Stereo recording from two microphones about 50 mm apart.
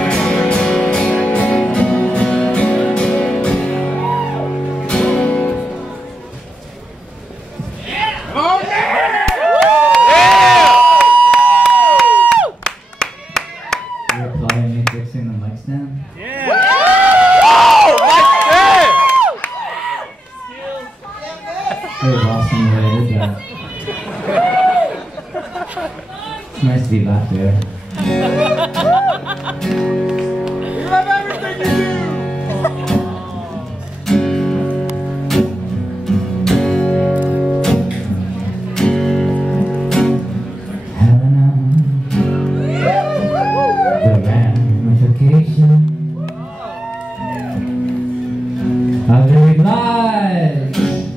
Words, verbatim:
It's nice to be back there. We love everything you do! Helena, the ramification of every lie.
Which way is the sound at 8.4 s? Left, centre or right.
Centre.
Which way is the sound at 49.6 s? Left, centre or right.
Centre.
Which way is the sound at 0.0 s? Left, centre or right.
Centre.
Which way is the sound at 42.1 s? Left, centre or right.
Centre.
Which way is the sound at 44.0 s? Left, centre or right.
Centre.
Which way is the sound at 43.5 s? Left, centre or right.
Left.